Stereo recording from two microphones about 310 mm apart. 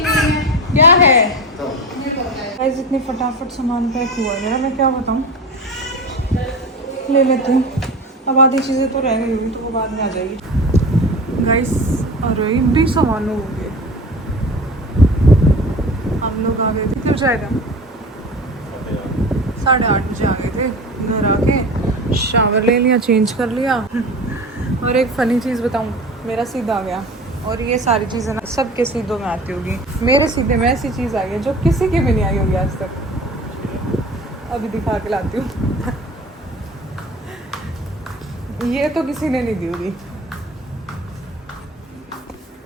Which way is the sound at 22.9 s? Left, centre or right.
Centre.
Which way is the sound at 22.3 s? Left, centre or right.
Right.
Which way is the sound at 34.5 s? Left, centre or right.
Centre.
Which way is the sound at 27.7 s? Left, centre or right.
Right.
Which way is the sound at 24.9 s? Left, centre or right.
Centre.